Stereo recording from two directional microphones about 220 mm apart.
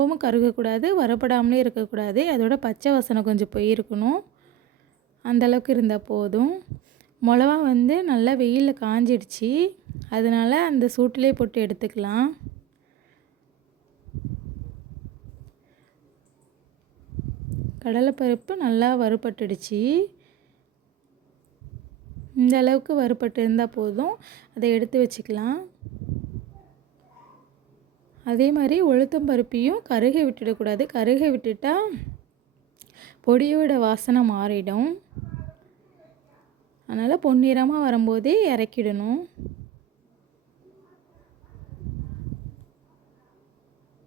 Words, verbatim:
ரொம்பவும் கருகக்கூடாது, வரப்படாமலே இருக்கக்கூடாது. அதோட பச்சை வாசனை கொஞ்சம் போயிருக்கணும். அந்தளவுக்கு இருந்தால் போதும். மிளகா வந்து நல்லா வெயிலில் காஞ்சிடுச்சு, அதனால் அந்த சூட்டிலே போட்டு எடுத்துக்கலாம். கடலைப்பருப்பு நல்லா வறுபட்டுடுச்சு. இந்த அளவுக்கு வறுபட்டு இருந்தால் போதும், அதை எடுத்து வச்சுக்கலாம். அதே மாதிரி உளுத்தம் பருப்பையும் கருக விட்டுடக்கூடாது. கருக விட்டுட்டால் பொடியோட வாசனை மாறிடும். அதனால் பொன்னிறமாக வரும்போதே இறக்கிடணும்.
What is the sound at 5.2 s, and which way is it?
Speech, 45° right (ahead or behind).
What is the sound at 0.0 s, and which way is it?
Speech, 45° right (ahead or behind).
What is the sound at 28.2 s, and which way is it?
A woman's voice, 45° right (ahead or behind).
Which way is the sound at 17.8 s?
45° right (ahead or behind).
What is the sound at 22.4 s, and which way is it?
A woman's voice, 40° right (ahead or behind).